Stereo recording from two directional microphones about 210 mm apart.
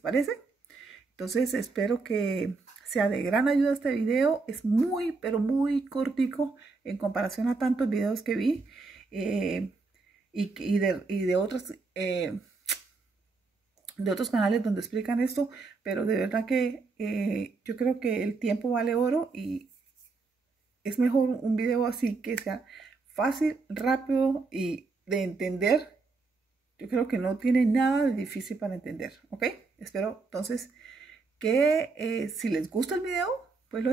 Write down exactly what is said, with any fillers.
¿Parece? Entonces espero que sea de gran ayuda este video. Es muy, pero muy cortico en comparación a tantos videos que vi eh, y, y, de, y de otros eh, de otros canales donde explican esto, pero de verdad que eh, yo creo que el tiempo vale oro y es mejor un video así que sea fácil, rápido y de entender. Yo creo que no tiene nada de difícil para entender, ¿ok? Espero entonces que eh, si les gusta el video, pues lo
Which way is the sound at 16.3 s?
Centre (ahead or behind).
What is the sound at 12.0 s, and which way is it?
Speech, 55° left (ahead or behind).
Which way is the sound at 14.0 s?
Centre (ahead or behind).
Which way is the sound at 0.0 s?
Centre (ahead or behind).